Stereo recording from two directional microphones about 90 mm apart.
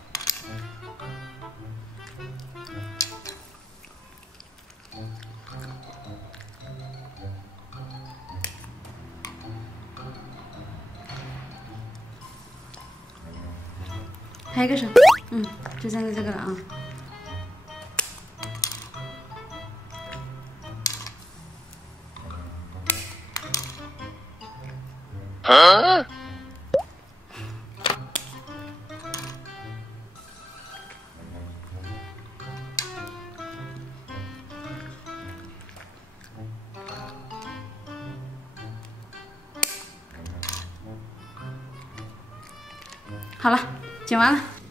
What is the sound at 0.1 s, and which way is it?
Music, 40° left (ahead or behind).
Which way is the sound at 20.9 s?
45° left (ahead or behind).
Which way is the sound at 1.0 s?
Centre (ahead or behind).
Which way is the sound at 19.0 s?
Centre (ahead or behind).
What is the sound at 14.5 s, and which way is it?
Speech, 5° left (ahead or behind).